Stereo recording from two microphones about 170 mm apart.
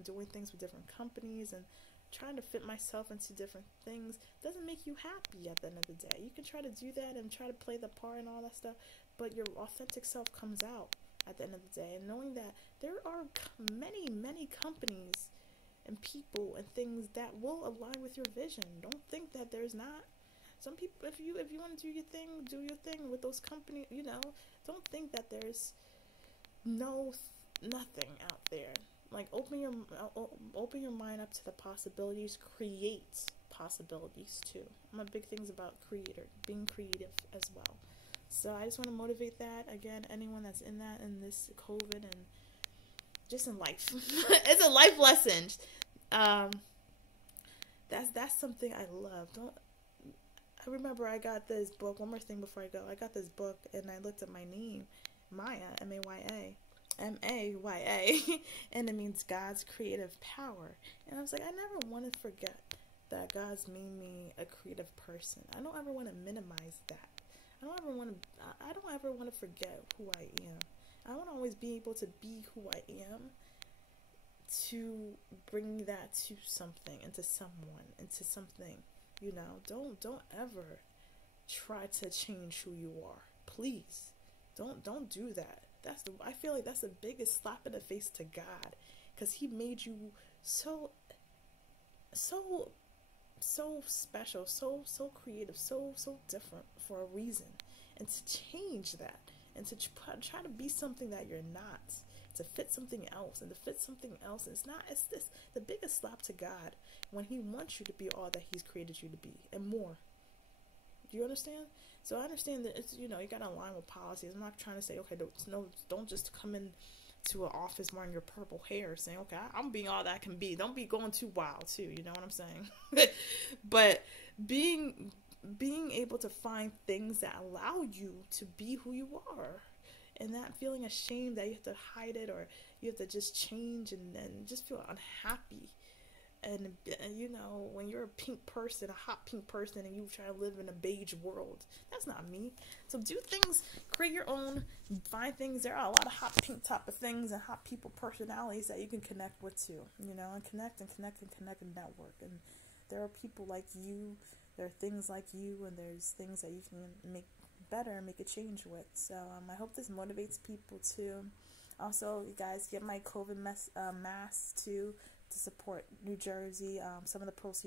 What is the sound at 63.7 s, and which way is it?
Speech, 10° left (ahead or behind).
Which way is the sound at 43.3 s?
20° left (ahead or behind).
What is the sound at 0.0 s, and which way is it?
Speech, 25° left (ahead or behind).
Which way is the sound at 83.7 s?
25° left (ahead or behind).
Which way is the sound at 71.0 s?
25° left (ahead or behind).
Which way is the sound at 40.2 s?
25° left (ahead or behind).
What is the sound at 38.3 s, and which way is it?
A woman's voice, 25° left (ahead or behind).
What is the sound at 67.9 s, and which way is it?
Speech, 25° left (ahead or behind).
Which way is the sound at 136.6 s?
25° left (ahead or behind).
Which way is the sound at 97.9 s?
25° left (ahead or behind).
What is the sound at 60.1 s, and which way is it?
Speech, 25° left (ahead or behind).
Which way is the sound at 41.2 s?
25° left (ahead or behind).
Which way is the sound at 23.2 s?
20° left (ahead or behind).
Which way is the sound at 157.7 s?
15° left (ahead or behind).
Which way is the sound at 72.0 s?
20° left (ahead or behind).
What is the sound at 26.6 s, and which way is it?
A woman's voice, 25° left (ahead or behind).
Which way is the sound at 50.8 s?
20° left (ahead or behind).